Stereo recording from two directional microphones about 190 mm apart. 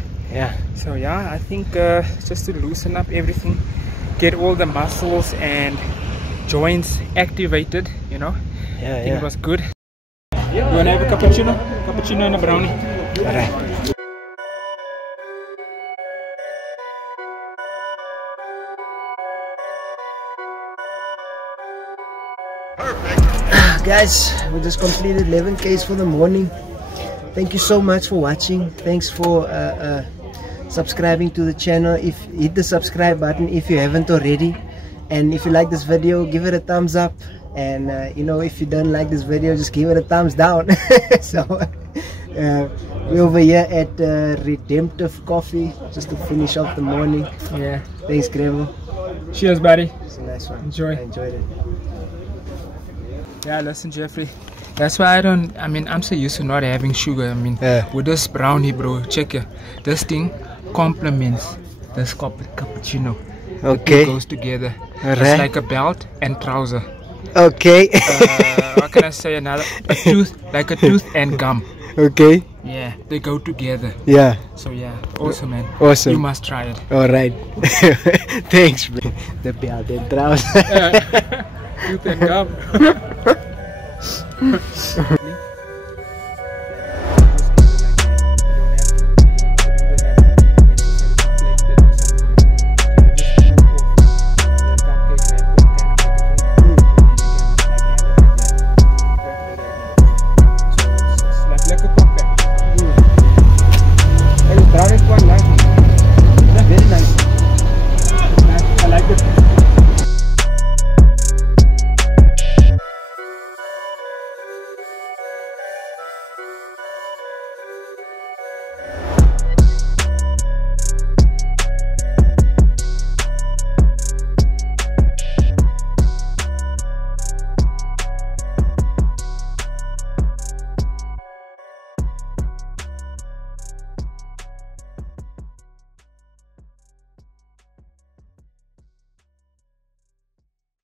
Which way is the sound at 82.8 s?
10° left (ahead or behind).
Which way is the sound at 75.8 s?
Centre (ahead or behind).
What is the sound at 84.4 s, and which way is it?
A man's voice, 10° left (ahead or behind).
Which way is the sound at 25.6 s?
15° right (ahead or behind).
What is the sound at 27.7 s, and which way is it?
Speech, 10° right (ahead or behind).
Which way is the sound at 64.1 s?
5° left (ahead or behind).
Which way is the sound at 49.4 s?
10° left (ahead or behind).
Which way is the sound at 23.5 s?
5° right (ahead or behind).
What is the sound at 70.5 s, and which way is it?
Speech, 5° left (ahead or behind).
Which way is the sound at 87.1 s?
Centre (ahead or behind).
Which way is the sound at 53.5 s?
15° left (ahead or behind).